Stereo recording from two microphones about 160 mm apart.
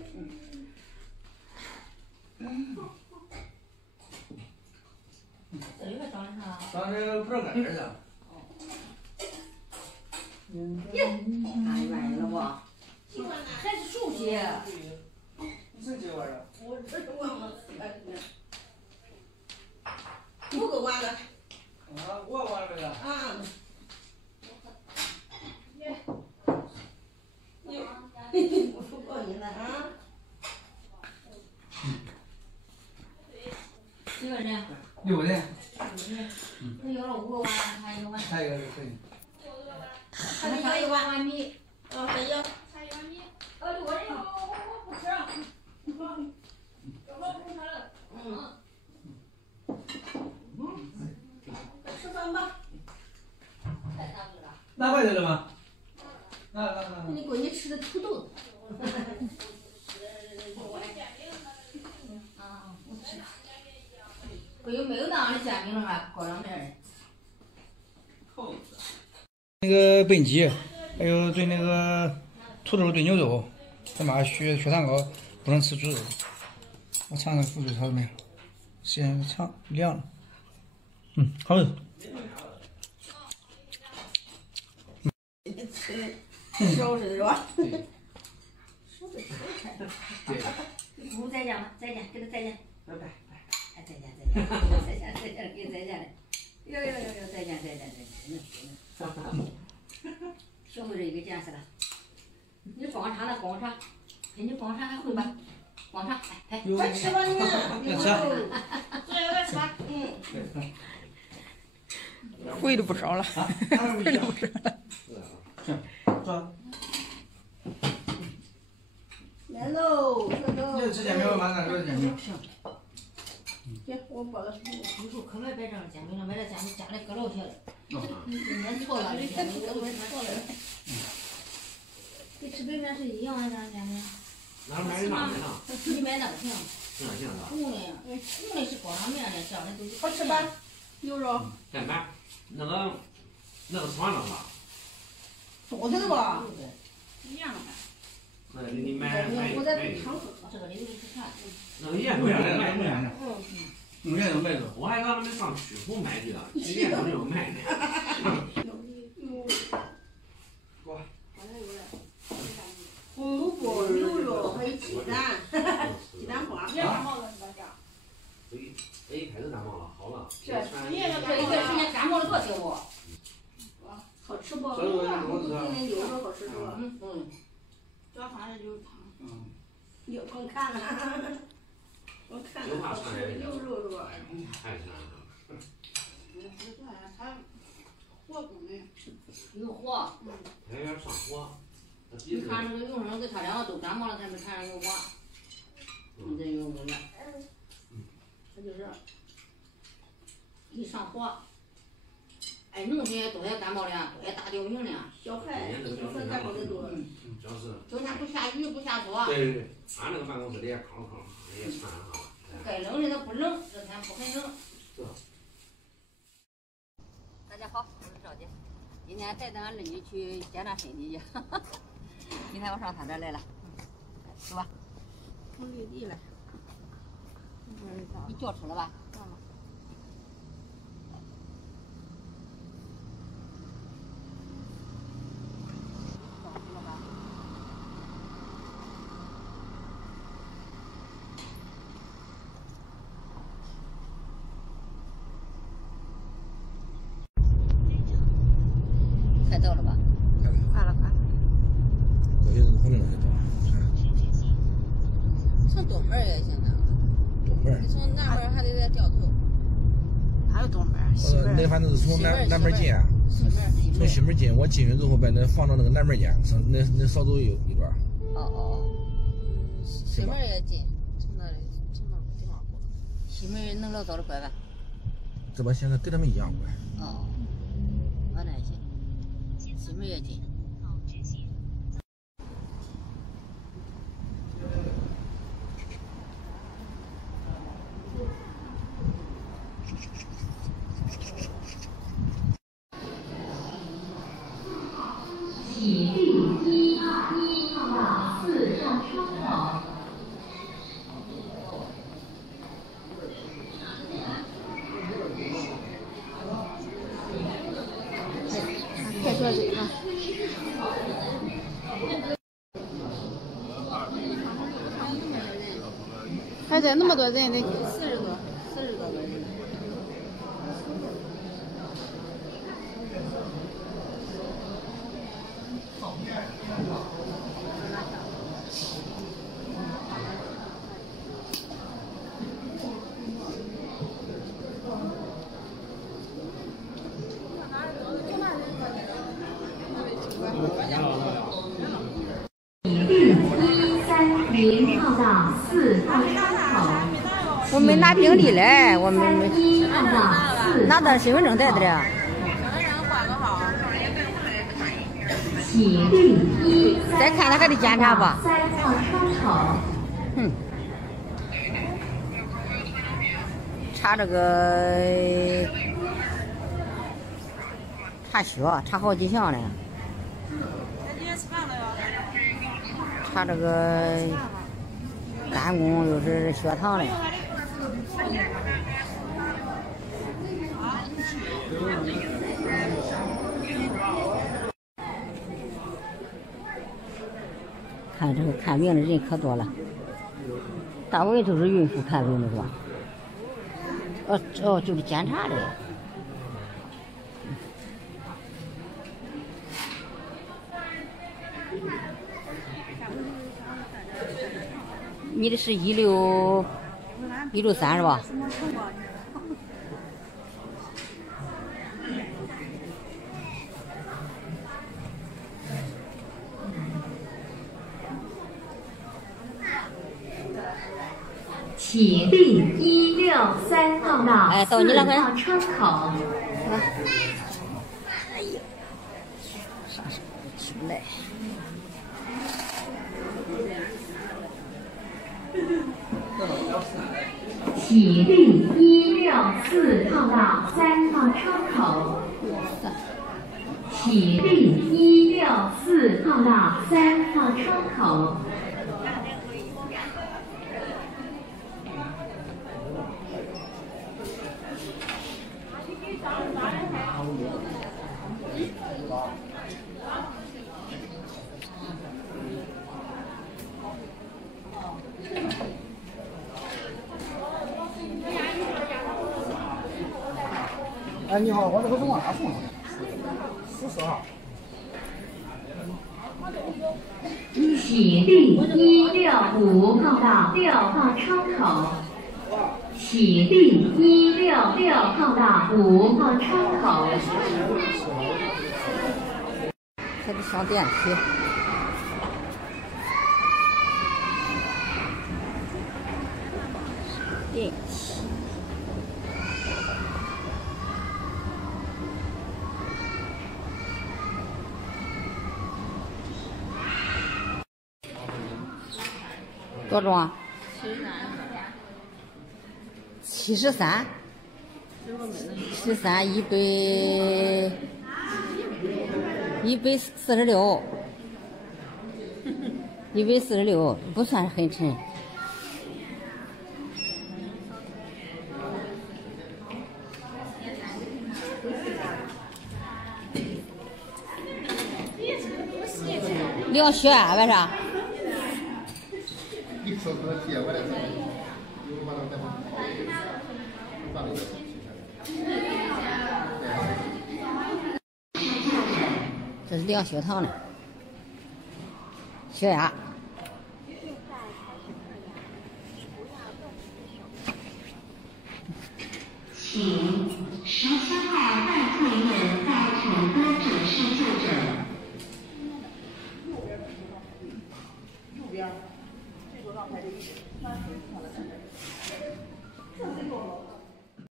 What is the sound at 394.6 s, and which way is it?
Speech, 5° left (ahead or behind).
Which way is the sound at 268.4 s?
5° right (ahead or behind).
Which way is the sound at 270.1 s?
20° right (ahead or behind).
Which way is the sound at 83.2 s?
45° left (ahead or behind).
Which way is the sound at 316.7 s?
20° left (ahead or behind).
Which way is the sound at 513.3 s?
25° left (ahead or behind).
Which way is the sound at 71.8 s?
45° left (ahead or behind).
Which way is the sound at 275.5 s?
90° right.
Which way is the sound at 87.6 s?
45° left (ahead or behind).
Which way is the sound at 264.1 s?
65° right (ahead or behind).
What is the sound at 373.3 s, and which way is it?
Speech, 15° left (ahead or behind).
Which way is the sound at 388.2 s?
25° left (ahead or behind).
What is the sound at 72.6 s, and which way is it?
Speech, 55° left (ahead or behind).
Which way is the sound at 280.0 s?
5° right (ahead or behind).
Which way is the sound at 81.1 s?
45° left (ahead or behind).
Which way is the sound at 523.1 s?
35° left (ahead or behind).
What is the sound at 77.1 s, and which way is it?
Speech, 60° left (ahead or behind).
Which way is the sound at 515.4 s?
25° left (ahead or behind).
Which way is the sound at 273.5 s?
5° right (ahead or behind).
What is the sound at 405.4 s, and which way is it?
Speech, 15° left (ahead or behind).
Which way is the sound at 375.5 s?
20° left (ahead or behind).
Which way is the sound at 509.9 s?
20° left (ahead or behind).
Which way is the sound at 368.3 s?
20° left (ahead or behind).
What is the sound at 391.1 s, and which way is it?
Speech, 10° left (ahead or behind).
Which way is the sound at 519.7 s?
30° left (ahead or behind).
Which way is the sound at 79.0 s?
50° left (ahead or behind).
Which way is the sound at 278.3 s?
10° right (ahead or behind).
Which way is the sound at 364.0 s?
15° left (ahead or behind).